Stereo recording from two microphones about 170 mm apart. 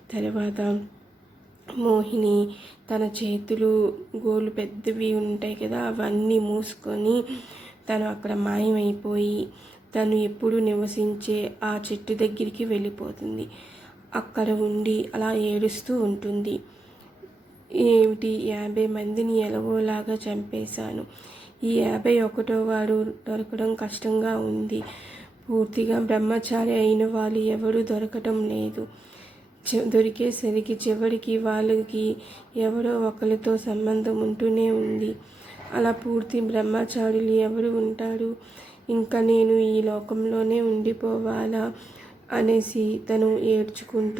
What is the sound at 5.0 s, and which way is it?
Speech, 5° right (ahead or behind).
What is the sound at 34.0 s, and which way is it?
Mantra, 5° right (ahead or behind).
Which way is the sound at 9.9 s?
5° right (ahead or behind).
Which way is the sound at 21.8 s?
10° right (ahead or behind).